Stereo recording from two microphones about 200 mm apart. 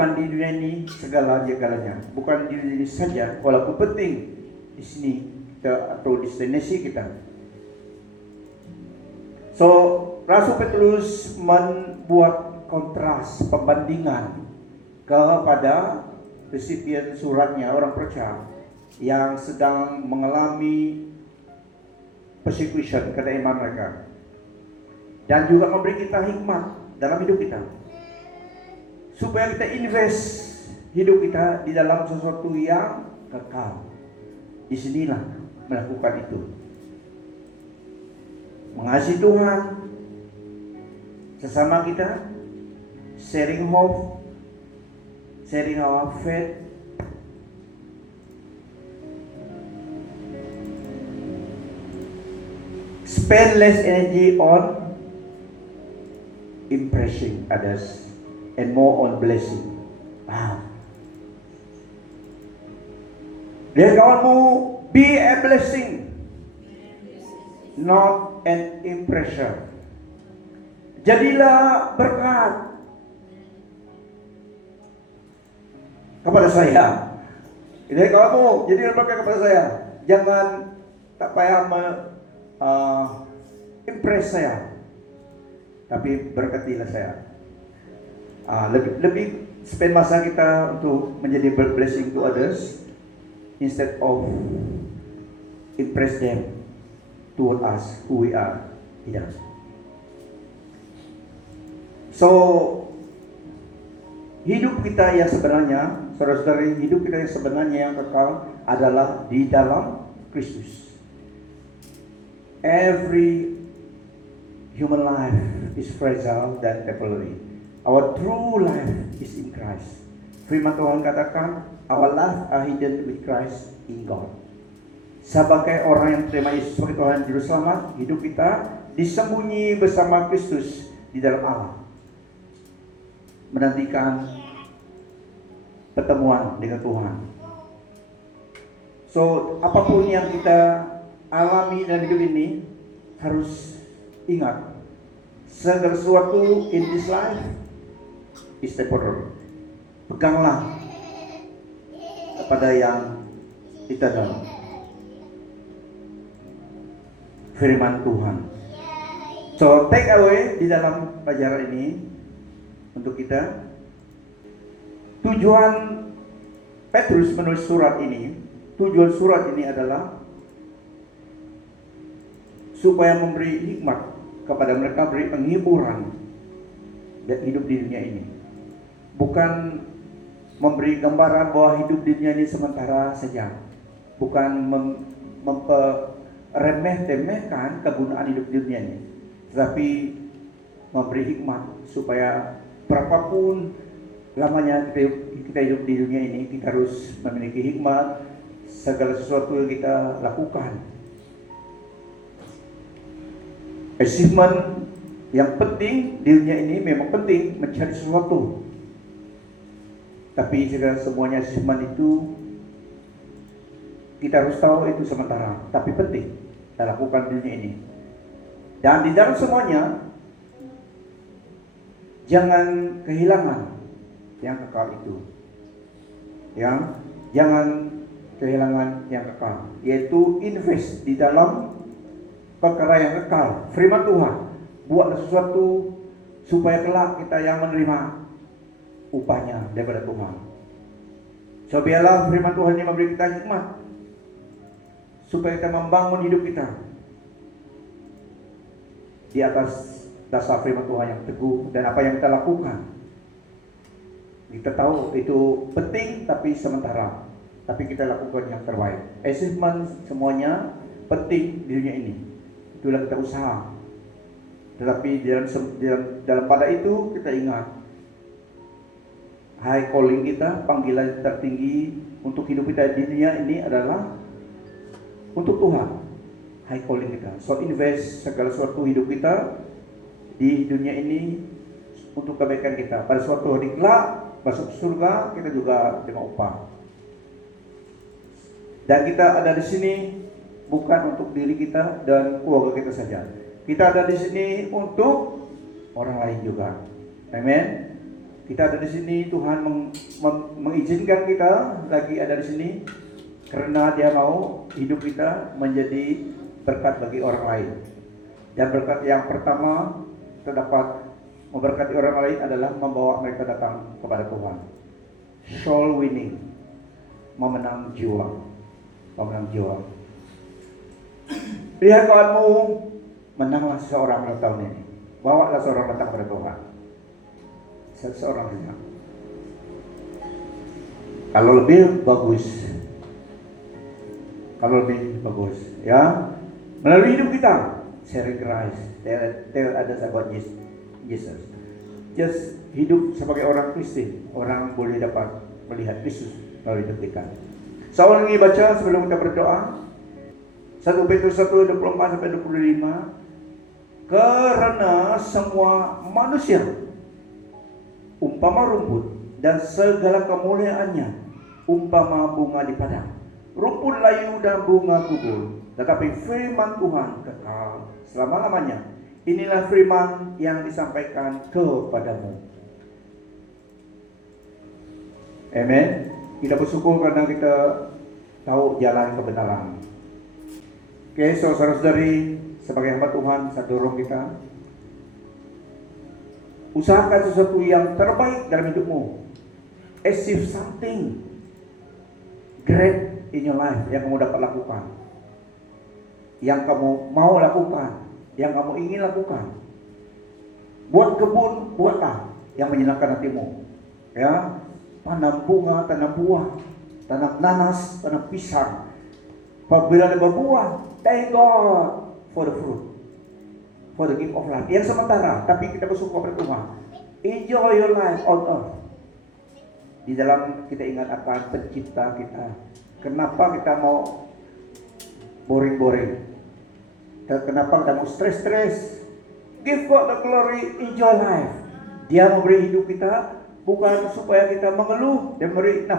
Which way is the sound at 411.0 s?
45° right (ahead or behind).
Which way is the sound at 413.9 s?
40° right (ahead or behind).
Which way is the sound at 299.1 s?
40° right (ahead or behind).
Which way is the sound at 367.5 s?
50° right (ahead or behind).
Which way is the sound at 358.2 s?
55° right (ahead or behind).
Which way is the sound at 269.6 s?
40° right (ahead or behind).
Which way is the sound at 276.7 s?
40° right (ahead or behind).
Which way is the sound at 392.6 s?
45° right (ahead or behind).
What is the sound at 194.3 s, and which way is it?
A man's voice, 40° right (ahead or behind).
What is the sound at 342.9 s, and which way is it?
A man's voice, 45° right (ahead or behind).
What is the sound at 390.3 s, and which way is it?
Speech, 40° right (ahead or behind).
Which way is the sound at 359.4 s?
40° right (ahead or behind).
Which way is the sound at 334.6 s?
40° right (ahead or behind).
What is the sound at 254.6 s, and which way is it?
A man's voice, 40° right (ahead or behind).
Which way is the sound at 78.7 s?
40° right (ahead or behind).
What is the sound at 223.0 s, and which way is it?
Speech, 45° right (ahead or behind).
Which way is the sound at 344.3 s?
45° right (ahead or behind).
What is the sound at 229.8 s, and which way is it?
A man's voice, 40° right (ahead or behind).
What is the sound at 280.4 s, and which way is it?
A man's voice, 40° right (ahead or behind).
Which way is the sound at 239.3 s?
40° right (ahead or behind).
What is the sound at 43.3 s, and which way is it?
A man's voice, 40° right (ahead or behind).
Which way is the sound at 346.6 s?
45° right (ahead or behind).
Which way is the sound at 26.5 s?
50° right (ahead or behind).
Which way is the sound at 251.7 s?
40° right (ahead or behind).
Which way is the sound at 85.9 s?
40° right (ahead or behind).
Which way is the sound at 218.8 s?
40° right (ahead or behind).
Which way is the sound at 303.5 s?
45° right (ahead or behind).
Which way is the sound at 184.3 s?
45° right (ahead or behind).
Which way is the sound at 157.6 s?
40° right (ahead or behind).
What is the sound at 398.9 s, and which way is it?
A man's voice, 40° right (ahead or behind).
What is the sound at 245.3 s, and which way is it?
Speech, 45° right (ahead or behind).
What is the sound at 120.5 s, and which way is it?
A man's voice, 40° right (ahead or behind).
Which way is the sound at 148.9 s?
45° right (ahead or behind).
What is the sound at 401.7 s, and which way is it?
A man's voice, 40° right (ahead or behind).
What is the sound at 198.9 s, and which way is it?
A man's voice, 40° right (ahead or behind).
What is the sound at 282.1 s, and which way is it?
A man's voice, 45° right (ahead or behind).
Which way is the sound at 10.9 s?
35° right (ahead or behind).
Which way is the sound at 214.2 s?
45° right (ahead or behind).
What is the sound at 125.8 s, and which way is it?
A man's voice, 40° right (ahead or behind).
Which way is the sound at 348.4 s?
40° right (ahead or behind).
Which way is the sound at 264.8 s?
40° right (ahead or behind).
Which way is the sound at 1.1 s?
40° right (ahead or behind).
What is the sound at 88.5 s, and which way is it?
A man's voice, 50° right (ahead or behind).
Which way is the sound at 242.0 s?
40° right (ahead or behind).